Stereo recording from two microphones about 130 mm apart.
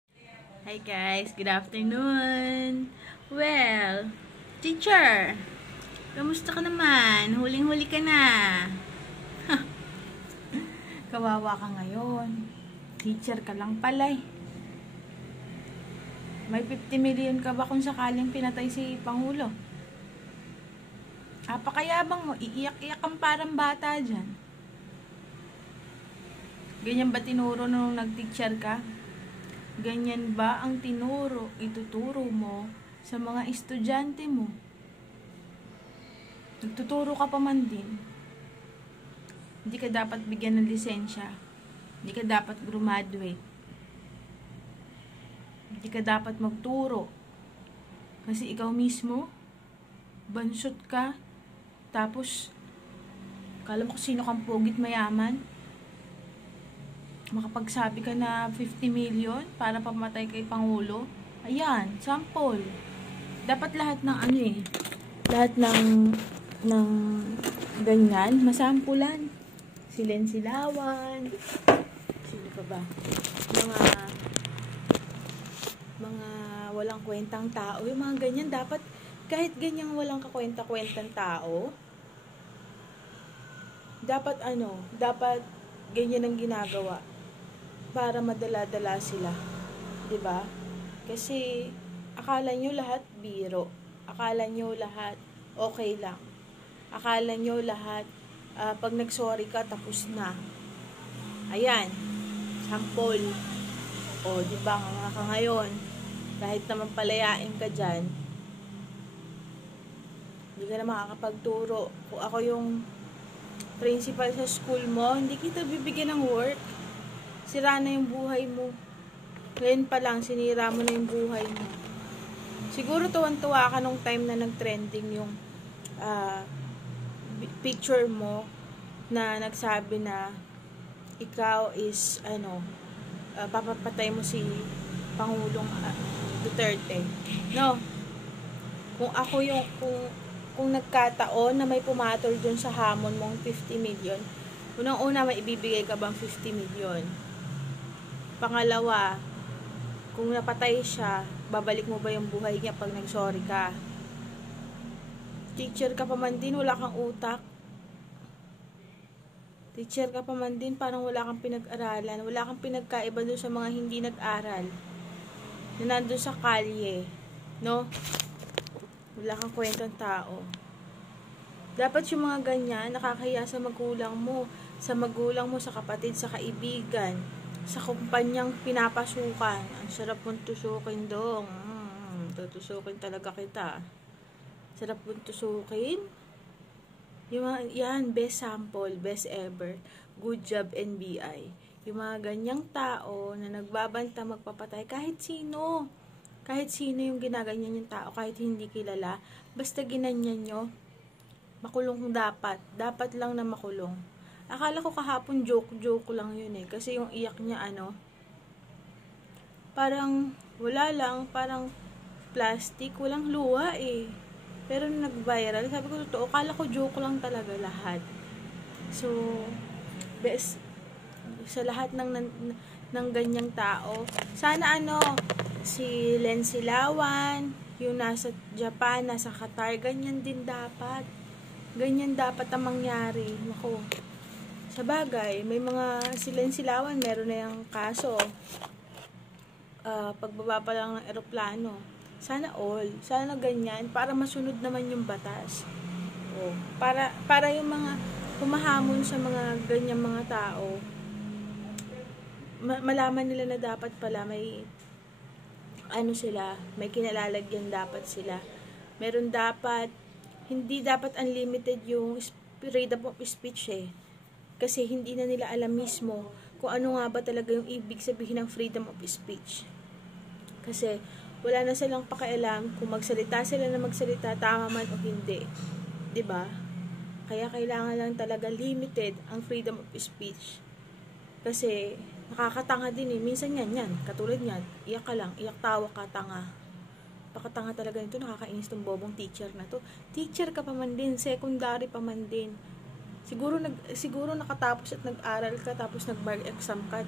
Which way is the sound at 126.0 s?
15° left (ahead or behind).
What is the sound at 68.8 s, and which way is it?
A woman's voice, 20° right (ahead or behind).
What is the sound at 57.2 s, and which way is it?
A woman's voice, centre (ahead or behind).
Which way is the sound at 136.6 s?
5° left (ahead or behind).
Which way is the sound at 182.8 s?
5° left (ahead or behind).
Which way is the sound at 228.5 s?
5° left (ahead or behind).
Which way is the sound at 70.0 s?
10° right (ahead or behind).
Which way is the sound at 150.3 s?
10° left (ahead or behind).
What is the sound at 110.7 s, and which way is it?
A woman's voice, 5° left (ahead or behind).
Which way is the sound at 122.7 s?
5° left (ahead or behind).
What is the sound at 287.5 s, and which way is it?
A woman's voice, 5° left (ahead or behind).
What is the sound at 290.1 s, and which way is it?
A woman's voice, 5° left (ahead or behind).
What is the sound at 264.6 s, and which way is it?
A woman's voice, 5° left (ahead or behind).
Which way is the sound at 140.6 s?
5° left (ahead or behind).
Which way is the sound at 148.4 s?
10° left (ahead or behind).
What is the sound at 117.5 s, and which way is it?
A woman's voice, 5° left (ahead or behind).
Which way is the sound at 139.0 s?
10° left (ahead or behind).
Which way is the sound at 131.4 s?
15° left (ahead or behind).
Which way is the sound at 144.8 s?
5° left (ahead or behind).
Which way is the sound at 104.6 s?
10° left (ahead or behind).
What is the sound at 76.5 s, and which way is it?
A woman's voice, 5° left (ahead or behind).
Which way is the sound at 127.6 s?
10° left (ahead or behind).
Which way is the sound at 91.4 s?
5° left (ahead or behind).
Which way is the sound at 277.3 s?
5° left (ahead or behind).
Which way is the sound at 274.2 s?
10° left (ahead or behind).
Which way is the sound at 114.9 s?
10° left (ahead or behind).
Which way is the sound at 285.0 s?
5° left (ahead or behind).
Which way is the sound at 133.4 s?
10° left (ahead or behind).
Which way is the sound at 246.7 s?
5° left (ahead or behind).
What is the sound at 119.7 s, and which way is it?
A woman's voice, 5° left (ahead or behind).